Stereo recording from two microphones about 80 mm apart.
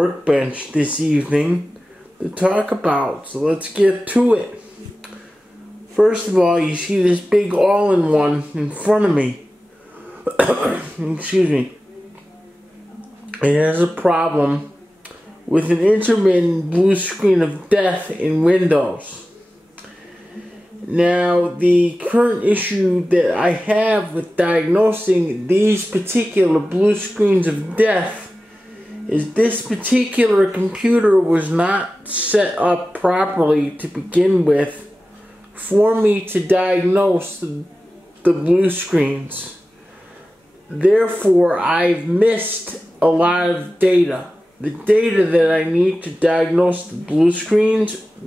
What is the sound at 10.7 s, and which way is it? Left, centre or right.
Speech, centre.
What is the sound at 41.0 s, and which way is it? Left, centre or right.
Speech, right.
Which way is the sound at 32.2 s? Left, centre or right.
Centre.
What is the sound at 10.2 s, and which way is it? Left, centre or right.
Burping, centre.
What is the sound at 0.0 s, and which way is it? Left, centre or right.
Speech, centre.